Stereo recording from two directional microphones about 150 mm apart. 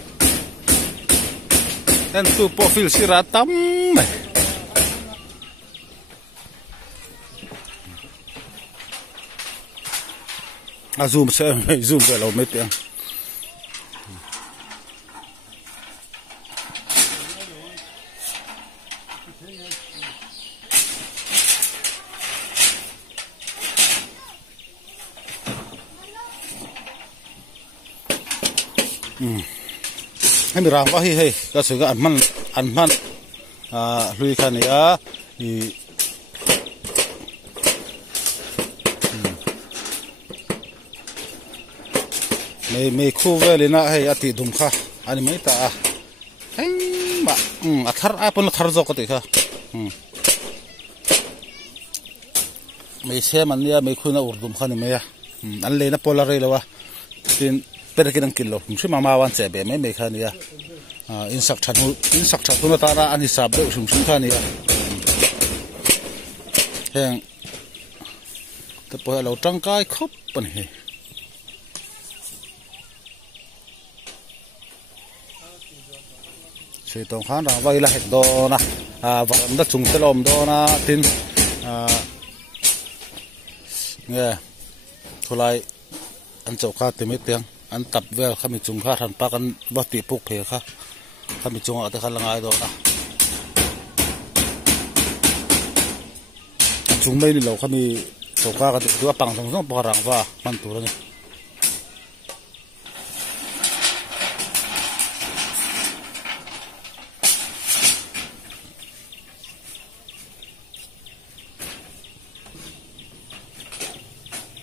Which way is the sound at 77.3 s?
20° right (ahead or behind).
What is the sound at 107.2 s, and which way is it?
Hiss, 30° right (ahead or behind).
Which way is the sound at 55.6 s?
Centre (ahead or behind).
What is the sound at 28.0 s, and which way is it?
Bird flight, 60° right (ahead or behind).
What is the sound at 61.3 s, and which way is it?
Speech, 20° left (ahead or behind).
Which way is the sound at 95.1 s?
25° right (ahead or behind).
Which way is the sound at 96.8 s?
10° right (ahead or behind).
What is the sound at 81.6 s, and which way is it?
Music, 5° left (ahead or behind).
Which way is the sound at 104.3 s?
10° right (ahead or behind).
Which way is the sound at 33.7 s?
5° left (ahead or behind).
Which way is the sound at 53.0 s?
25° right (ahead or behind).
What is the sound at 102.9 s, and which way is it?
Vehicle, 30° right (ahead or behind).